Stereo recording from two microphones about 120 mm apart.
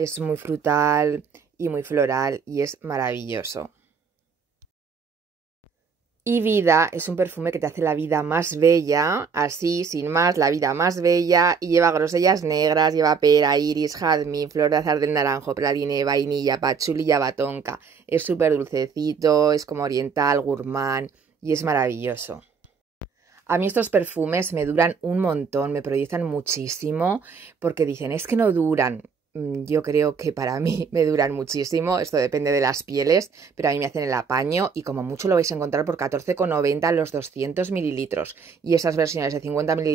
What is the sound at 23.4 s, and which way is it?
Speech, 20° right (ahead or behind).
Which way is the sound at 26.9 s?
10° right (ahead or behind).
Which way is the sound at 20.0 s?
25° right (ahead or behind).